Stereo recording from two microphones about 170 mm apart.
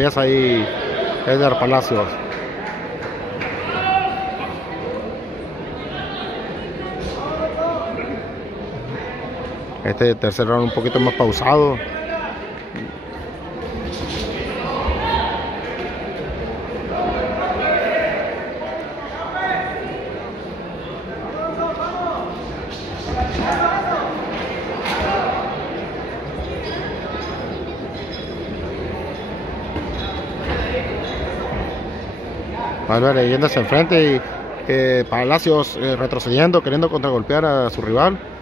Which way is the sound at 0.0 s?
15° left (ahead or behind).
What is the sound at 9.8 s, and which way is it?
Speech, 15° left (ahead or behind).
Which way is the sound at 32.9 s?
15° left (ahead or behind).